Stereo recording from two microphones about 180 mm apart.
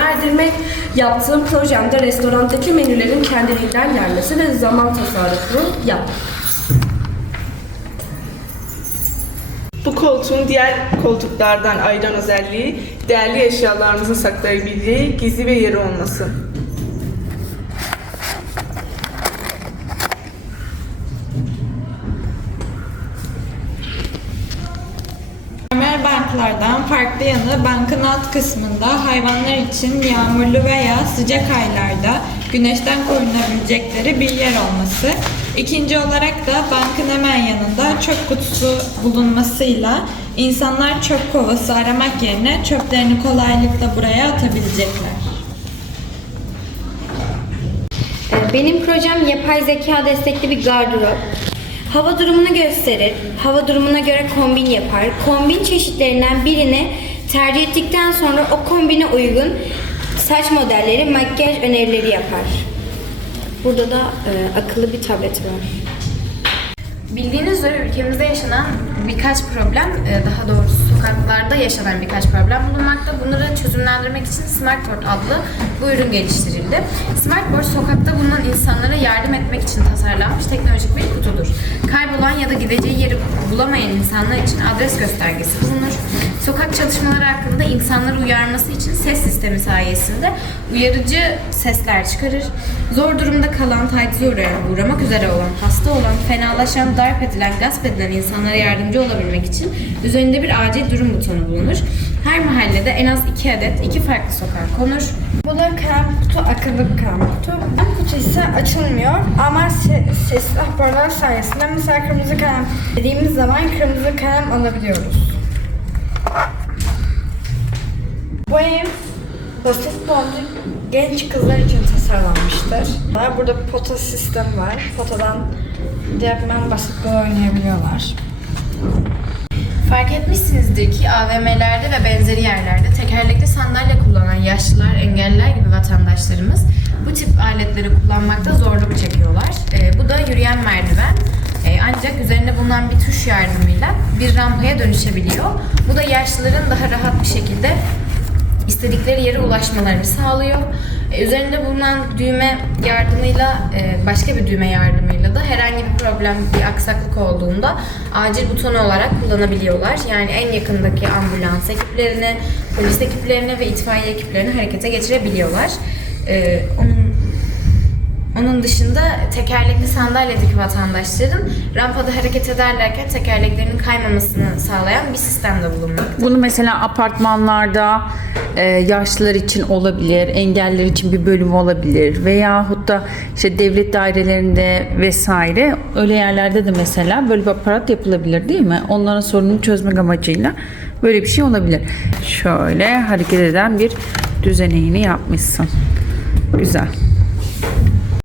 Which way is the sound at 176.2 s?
15° right (ahead or behind).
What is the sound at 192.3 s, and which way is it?
Speech, 10° right (ahead or behind).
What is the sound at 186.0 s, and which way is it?
A woman's voice, 30° right (ahead or behind).